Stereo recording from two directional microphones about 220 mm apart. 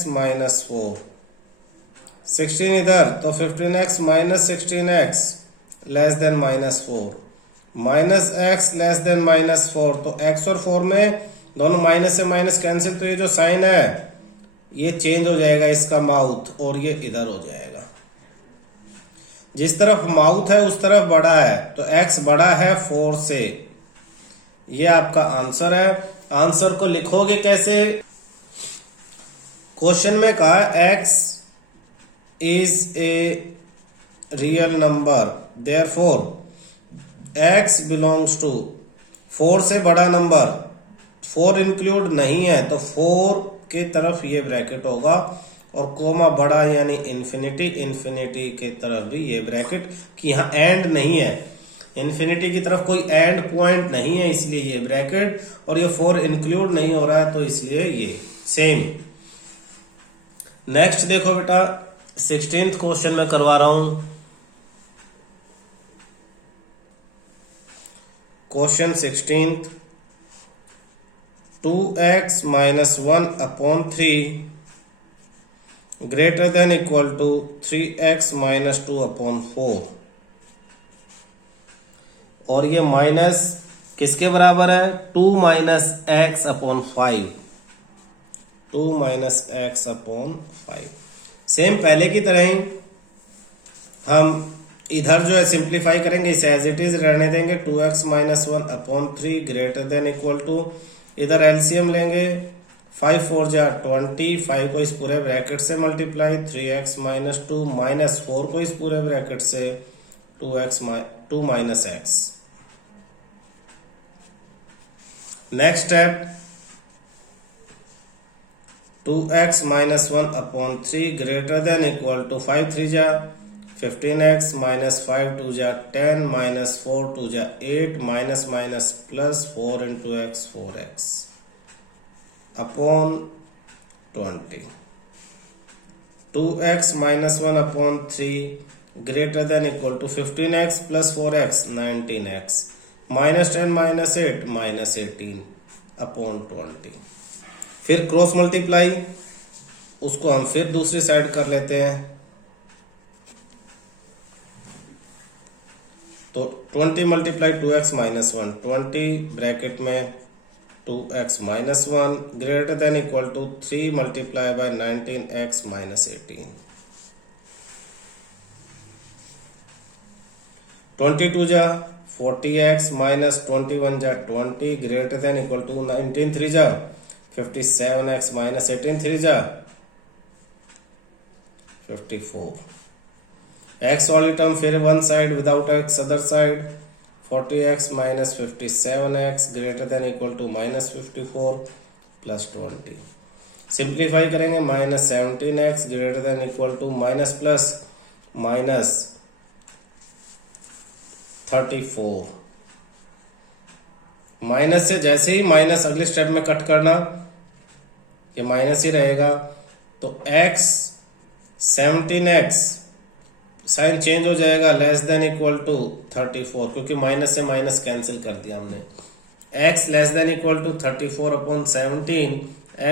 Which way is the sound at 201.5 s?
35° left (ahead or behind).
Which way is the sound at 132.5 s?
40° left (ahead or behind).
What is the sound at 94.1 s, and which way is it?
Speech, 35° left (ahead or behind).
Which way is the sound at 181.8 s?
35° left (ahead or behind).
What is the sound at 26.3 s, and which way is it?
Speech, 30° left (ahead or behind).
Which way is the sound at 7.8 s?
40° left (ahead or behind).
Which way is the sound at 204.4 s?
35° left (ahead or behind).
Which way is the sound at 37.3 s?
35° left (ahead or behind).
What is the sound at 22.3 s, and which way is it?
Speech, 35° left (ahead or behind).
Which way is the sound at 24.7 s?
40° left (ahead or behind).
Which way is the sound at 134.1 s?
40° left (ahead or behind).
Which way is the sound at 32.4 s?
35° left (ahead or behind).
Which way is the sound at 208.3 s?
35° left (ahead or behind).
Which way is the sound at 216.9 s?
35° left (ahead or behind).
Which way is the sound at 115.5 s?
40° left (ahead or behind).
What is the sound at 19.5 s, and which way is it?
A man's voice, 35° left (ahead or behind).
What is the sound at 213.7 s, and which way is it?
Speech, 35° left (ahead or behind).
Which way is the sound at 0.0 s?
40° left (ahead or behind).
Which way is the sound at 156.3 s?
35° left (ahead or behind).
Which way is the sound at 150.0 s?
35° left (ahead or behind).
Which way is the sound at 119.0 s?
40° left (ahead or behind).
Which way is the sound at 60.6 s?
35° left (ahead or behind).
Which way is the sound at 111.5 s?
40° left (ahead or behind).